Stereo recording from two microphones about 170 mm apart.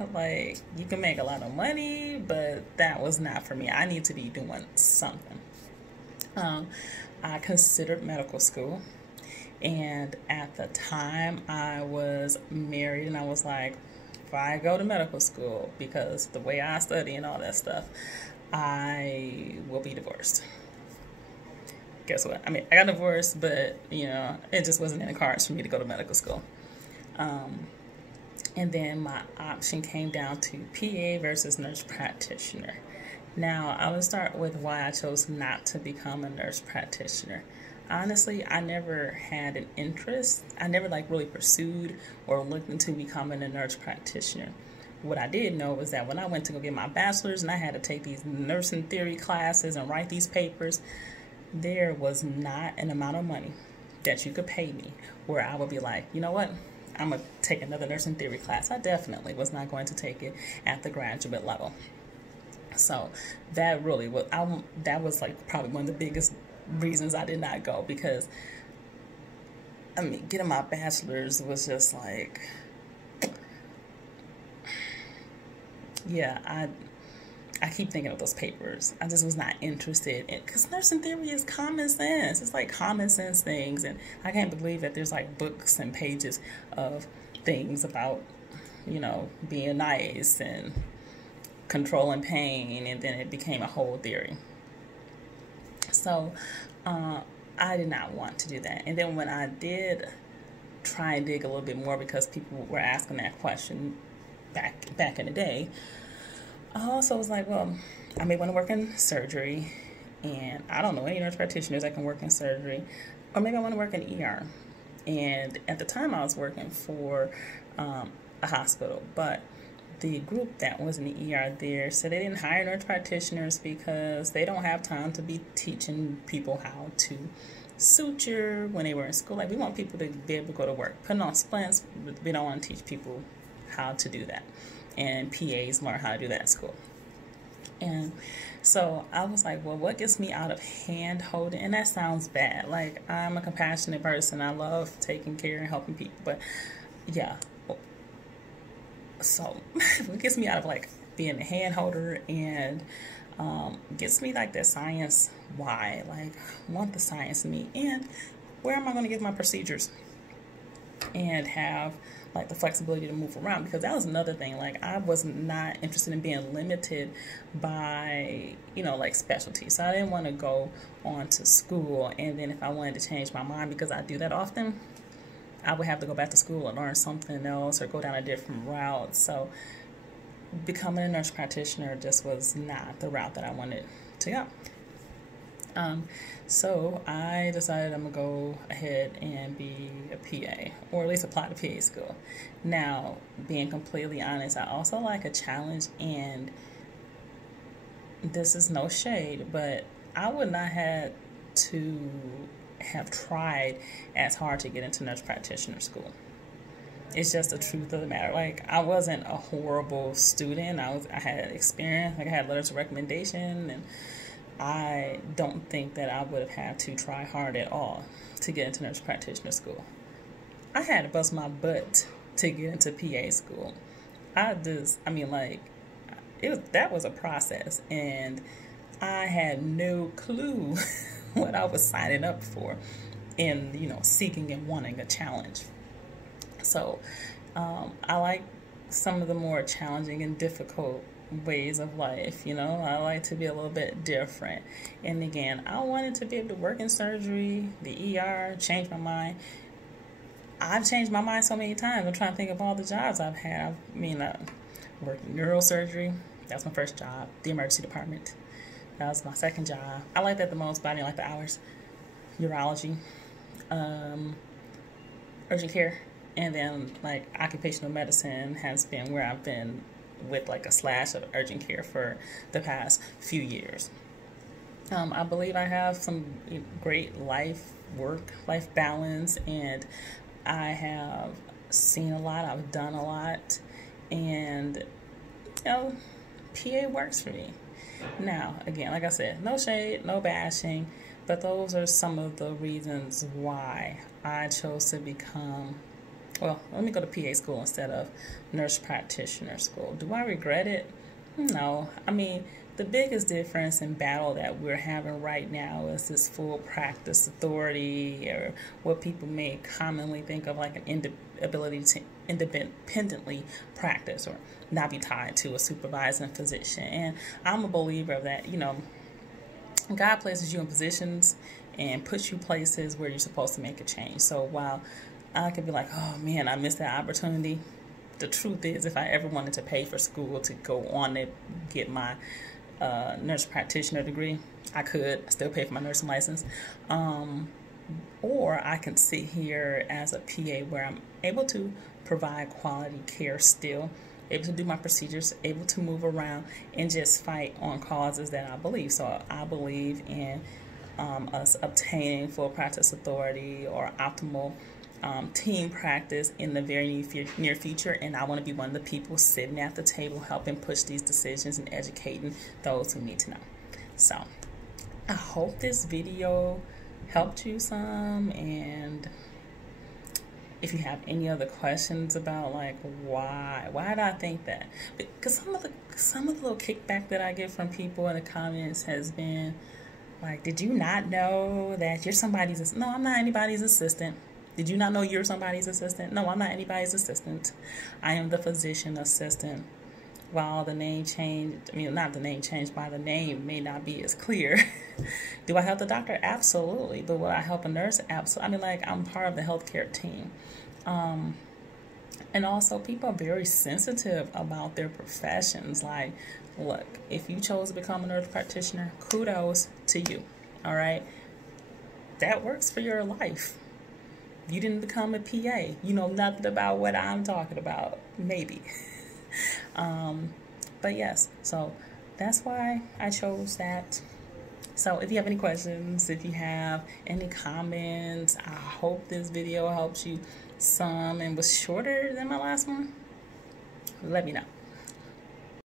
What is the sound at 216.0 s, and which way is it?
Speech, 20° left (ahead or behind).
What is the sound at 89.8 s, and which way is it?
A woman's voice, 70° right (ahead or behind).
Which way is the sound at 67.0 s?
20° left (ahead or behind).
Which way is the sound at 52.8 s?
20° left (ahead or behind).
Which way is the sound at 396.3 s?
20° left (ahead or behind).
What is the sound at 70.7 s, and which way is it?
Speech, 20° left (ahead or behind).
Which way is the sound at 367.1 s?
20° left (ahead or behind).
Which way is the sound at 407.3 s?
20° left (ahead or behind).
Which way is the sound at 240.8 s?
5° left (ahead or behind).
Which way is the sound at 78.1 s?
20° left (ahead or behind).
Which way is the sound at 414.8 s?
20° left (ahead or behind).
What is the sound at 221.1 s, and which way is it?
Speech, 20° left (ahead or behind).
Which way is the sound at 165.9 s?
20° left (ahead or behind).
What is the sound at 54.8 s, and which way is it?
Speech, 15° left (ahead or behind).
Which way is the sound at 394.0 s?
20° left (ahead or behind).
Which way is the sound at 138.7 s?
20° left (ahead or behind).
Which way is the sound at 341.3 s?
20° left (ahead or behind).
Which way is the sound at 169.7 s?
20° left (ahead or behind).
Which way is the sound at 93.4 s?
20° left (ahead or behind).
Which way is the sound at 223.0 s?
15° right (ahead or behind).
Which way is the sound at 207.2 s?
20° left (ahead or behind).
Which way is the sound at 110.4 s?
15° left (ahead or behind).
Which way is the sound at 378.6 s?
5° left (ahead or behind).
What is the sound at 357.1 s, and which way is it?
Speech, 75° right (ahead or behind).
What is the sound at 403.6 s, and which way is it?
Speech, 20° left (ahead or behind).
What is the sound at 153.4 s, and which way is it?
Speech, 20° left (ahead or behind).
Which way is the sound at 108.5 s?
5° left (ahead or behind).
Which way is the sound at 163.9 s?
20° left (ahead or behind).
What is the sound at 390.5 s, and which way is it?
Speech, 15° left (ahead or behind).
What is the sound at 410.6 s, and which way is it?
Speech, 10° left (ahead or behind).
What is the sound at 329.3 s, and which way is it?
Speech, 20° left (ahead or behind).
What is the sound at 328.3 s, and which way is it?
Speech, 70° right (ahead or behind).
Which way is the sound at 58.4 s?
20° left (ahead or behind).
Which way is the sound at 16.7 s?
20° left (ahead or behind).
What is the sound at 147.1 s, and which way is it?
Speech, 20° left (ahead or behind).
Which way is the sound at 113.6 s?
20° left (ahead or behind).